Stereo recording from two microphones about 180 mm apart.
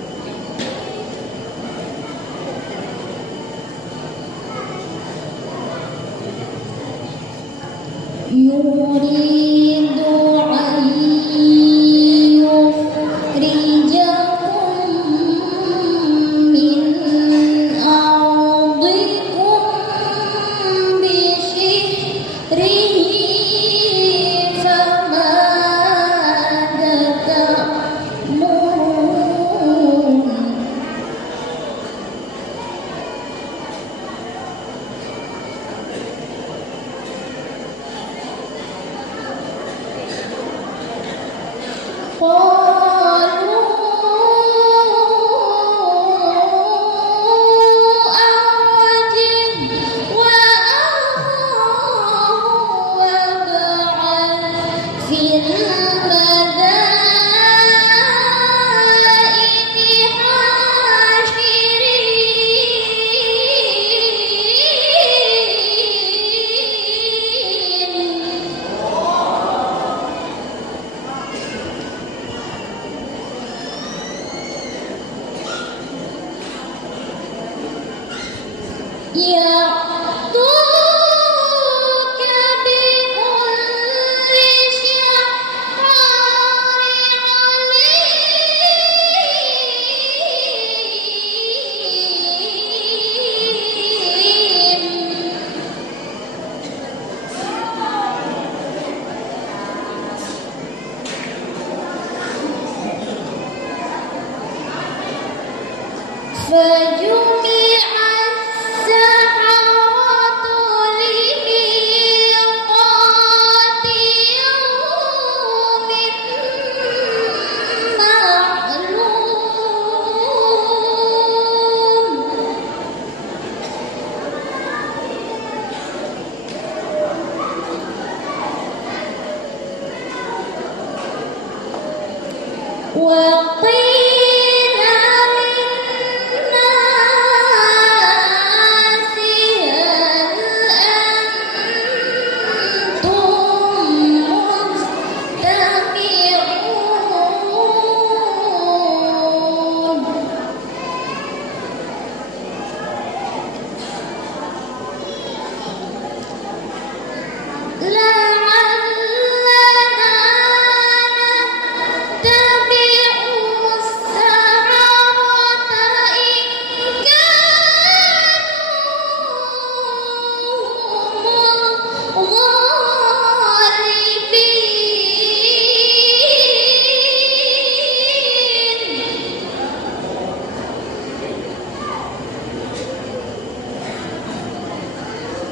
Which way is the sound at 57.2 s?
45° right (ahead or behind).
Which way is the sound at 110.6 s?
45° right (ahead or behind).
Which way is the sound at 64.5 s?
45° right (ahead or behind).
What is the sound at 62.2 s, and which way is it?
Music, 45° right (ahead or behind).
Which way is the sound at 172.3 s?
45° right (ahead or behind).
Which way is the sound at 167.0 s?
45° right (ahead or behind).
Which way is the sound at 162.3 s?
45° right (ahead or behind).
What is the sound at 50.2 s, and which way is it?
Female singing, 45° right (ahead or behind).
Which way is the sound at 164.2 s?
50° right (ahead or behind).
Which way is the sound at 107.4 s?
50° right (ahead or behind).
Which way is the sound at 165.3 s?
45° right (ahead or behind).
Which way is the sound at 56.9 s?
20° right (ahead or behind).